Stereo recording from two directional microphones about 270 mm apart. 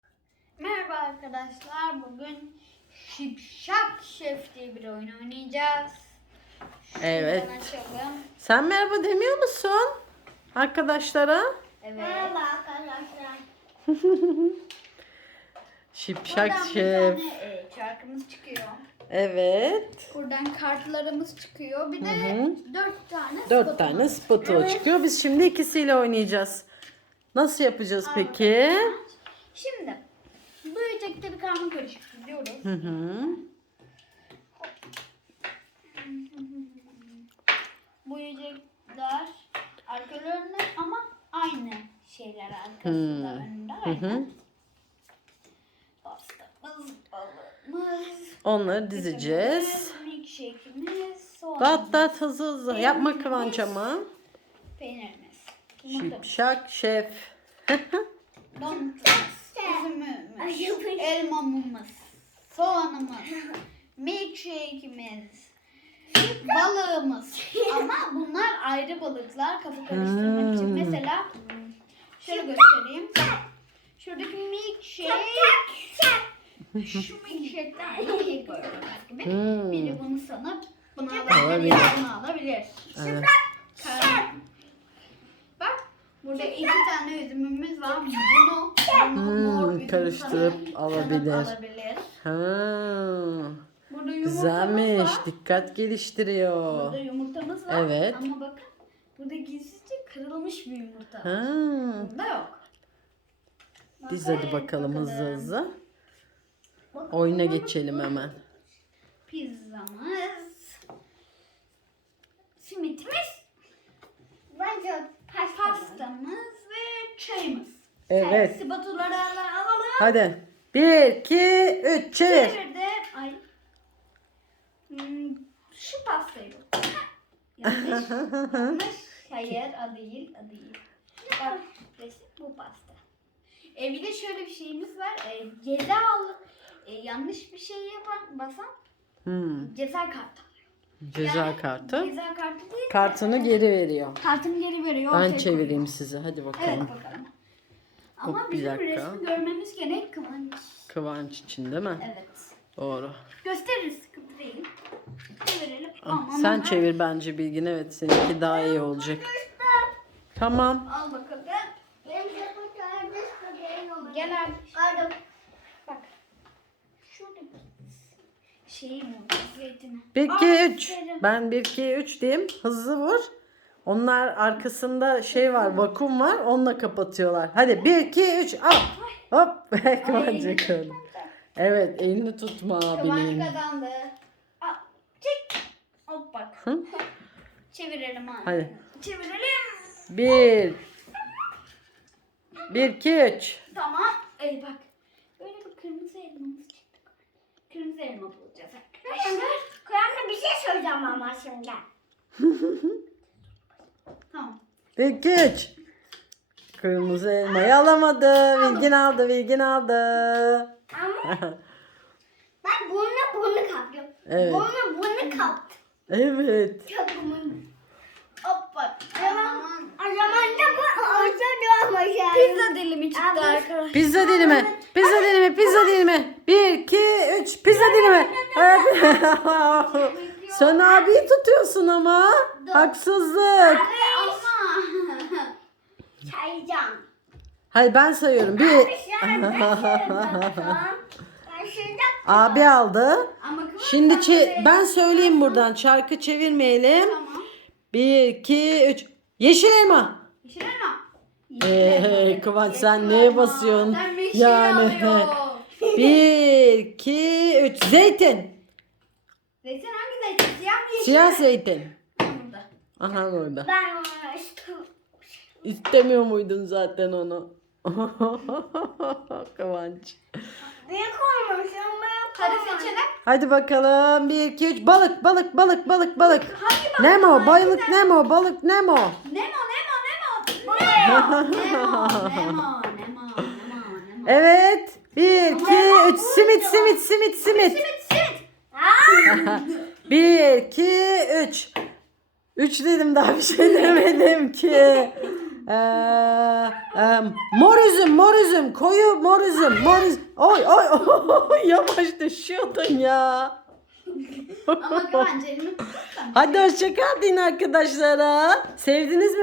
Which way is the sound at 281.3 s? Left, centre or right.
Centre.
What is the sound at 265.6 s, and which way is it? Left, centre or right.
A woman's voice, centre.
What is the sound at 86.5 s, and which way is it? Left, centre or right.
A child's voice, centre.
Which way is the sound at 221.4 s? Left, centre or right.
Centre.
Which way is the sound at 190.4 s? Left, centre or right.
Centre.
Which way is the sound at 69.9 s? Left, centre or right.
Centre.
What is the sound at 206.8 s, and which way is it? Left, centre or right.
Speech, centre.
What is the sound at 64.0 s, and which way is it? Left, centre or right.
A woman's voice, centre.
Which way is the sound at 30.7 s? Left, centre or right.
Centre.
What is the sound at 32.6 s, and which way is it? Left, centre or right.
Speech, centre.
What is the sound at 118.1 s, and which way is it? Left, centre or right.
Speech, centre.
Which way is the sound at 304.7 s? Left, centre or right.
Centre.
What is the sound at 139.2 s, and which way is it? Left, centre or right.
Speech, centre.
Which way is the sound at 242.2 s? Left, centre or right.
Centre.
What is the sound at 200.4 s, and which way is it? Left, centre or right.
A woman's voice, centre.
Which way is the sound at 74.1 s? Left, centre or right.
Centre.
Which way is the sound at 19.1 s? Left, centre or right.
Centre.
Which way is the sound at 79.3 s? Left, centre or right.
Centre.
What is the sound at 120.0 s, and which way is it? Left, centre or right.
Speech, centre.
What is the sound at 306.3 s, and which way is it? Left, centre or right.
A woman's voice, centre.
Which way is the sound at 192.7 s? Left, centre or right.
Centre.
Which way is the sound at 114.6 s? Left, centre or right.
Centre.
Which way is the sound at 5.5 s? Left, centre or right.
Centre.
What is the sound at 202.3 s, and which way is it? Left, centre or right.
Speech, centre.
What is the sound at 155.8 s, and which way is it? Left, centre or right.
A woman's voice, centre.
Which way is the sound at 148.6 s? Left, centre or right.
Centre.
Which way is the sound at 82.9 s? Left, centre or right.
Centre.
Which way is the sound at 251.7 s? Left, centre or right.
Centre.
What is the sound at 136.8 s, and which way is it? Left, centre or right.
A woman's voice, centre.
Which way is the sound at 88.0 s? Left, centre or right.
Centre.